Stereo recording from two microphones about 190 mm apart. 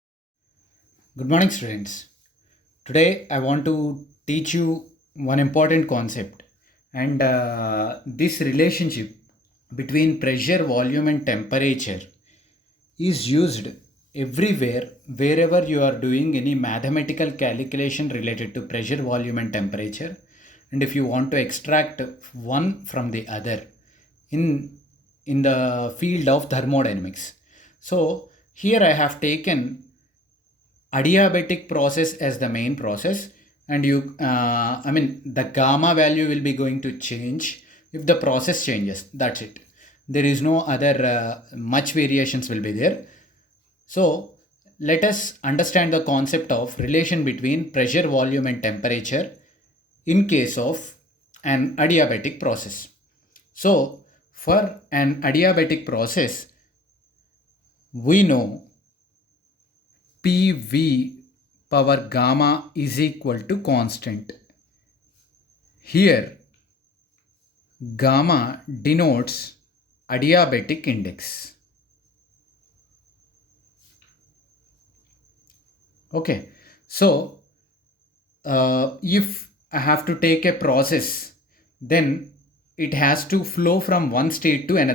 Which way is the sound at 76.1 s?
50° left (ahead or behind).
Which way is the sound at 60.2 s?
60° left (ahead or behind).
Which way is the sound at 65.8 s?
55° left (ahead or behind).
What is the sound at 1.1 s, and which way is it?
Speech, 40° left (ahead or behind).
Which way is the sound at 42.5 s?
45° left (ahead or behind).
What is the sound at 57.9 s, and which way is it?
Speech, 45° left (ahead or behind).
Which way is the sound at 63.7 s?
55° left (ahead or behind).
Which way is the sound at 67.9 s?
55° left (ahead or behind).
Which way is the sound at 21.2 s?
40° left (ahead or behind).